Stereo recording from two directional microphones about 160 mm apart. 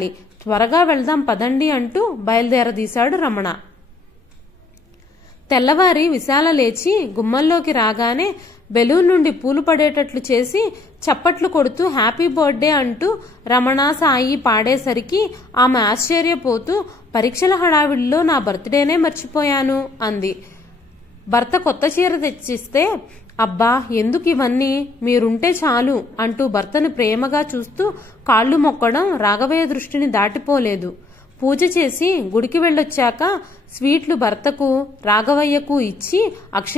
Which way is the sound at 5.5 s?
25° left (ahead or behind).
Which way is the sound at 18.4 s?
20° left (ahead or behind).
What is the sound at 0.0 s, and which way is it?
A woman's voice, 20° left (ahead or behind).